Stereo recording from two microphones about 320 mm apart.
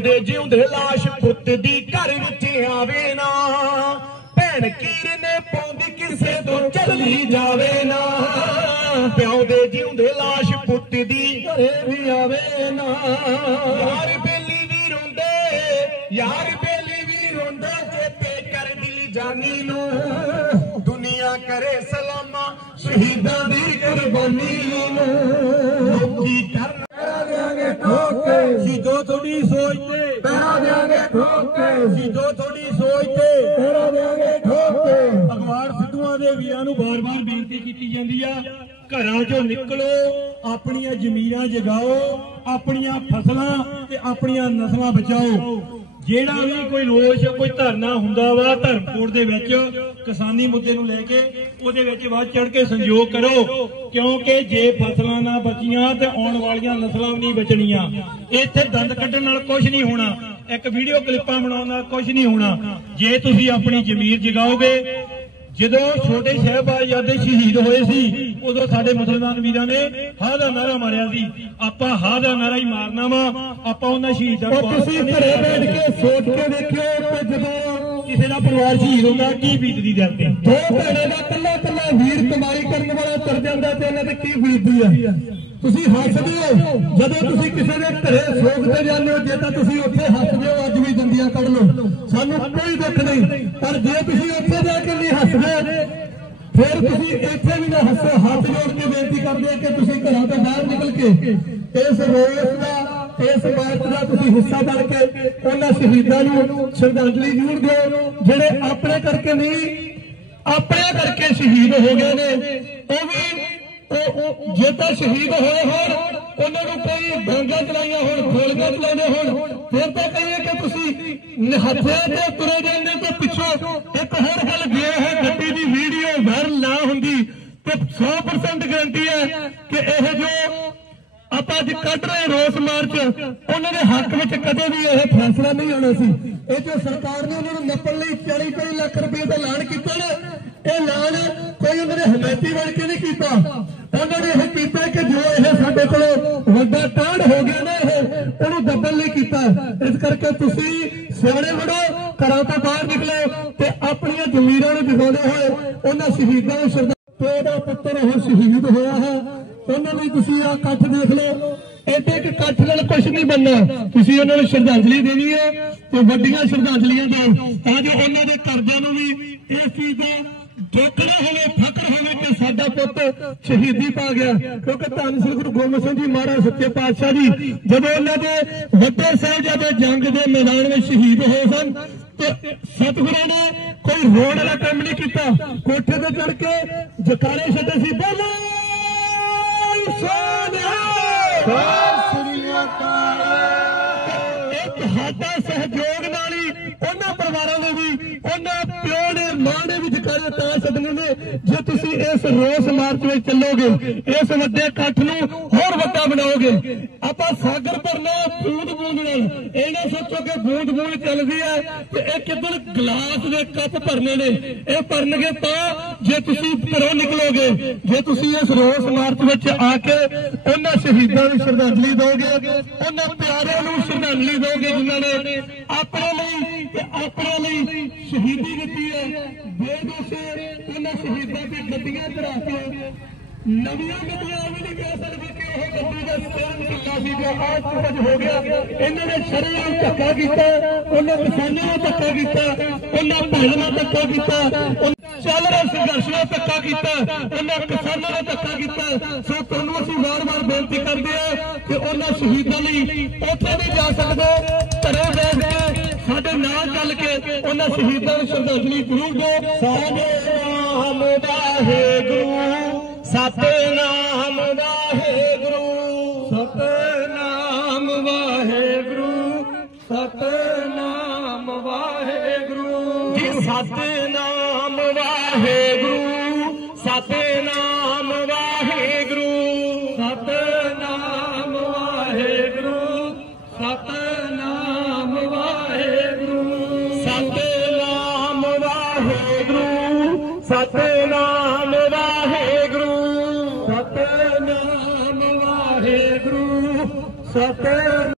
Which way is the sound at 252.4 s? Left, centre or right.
Left.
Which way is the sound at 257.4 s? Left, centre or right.
Centre.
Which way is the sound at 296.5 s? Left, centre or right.
Centre.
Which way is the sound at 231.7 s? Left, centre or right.
Left.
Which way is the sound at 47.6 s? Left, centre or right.
Centre.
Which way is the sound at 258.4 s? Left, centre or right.
Centre.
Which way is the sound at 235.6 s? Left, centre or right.
Left.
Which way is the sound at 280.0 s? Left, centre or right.
Centre.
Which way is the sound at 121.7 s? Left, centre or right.
Centre.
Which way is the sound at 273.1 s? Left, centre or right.
Centre.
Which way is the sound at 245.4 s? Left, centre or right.
Centre.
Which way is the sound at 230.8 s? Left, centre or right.
Left.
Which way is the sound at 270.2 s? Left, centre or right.
Centre.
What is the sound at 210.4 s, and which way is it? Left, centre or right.
A man's voice, centre.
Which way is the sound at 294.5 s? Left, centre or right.
Right.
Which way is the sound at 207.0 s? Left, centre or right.
Centre.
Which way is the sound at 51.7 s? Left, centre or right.
Right.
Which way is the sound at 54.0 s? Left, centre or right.
Centre.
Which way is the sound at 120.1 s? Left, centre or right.
Centre.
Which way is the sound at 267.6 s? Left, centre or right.
Centre.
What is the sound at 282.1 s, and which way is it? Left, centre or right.
Chant, centre.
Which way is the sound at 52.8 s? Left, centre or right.
Centre.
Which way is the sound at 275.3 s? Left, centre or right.
Centre.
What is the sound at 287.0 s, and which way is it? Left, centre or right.
Music, centre.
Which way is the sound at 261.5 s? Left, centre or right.
Centre.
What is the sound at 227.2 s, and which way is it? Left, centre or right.
A man's voice, left.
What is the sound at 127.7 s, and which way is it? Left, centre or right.
A man's voice, centre.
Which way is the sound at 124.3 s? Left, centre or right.
Centre.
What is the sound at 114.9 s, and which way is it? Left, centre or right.
A man's voice, centre.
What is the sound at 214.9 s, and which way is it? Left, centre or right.
A man's voice, centre.